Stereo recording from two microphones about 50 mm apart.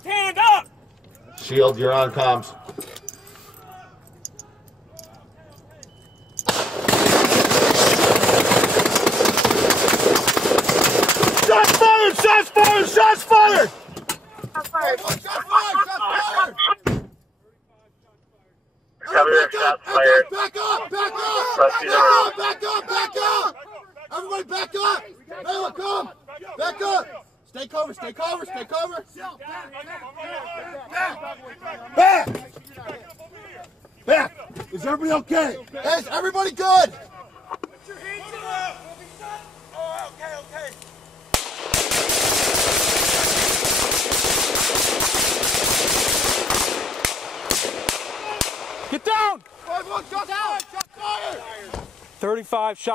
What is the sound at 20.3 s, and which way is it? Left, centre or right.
Speech, centre.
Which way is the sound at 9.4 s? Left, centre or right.
Centre.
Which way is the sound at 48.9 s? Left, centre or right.
Right.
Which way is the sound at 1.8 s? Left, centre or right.
Centre.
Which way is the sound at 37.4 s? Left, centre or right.
Centre.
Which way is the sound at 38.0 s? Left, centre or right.
Centre.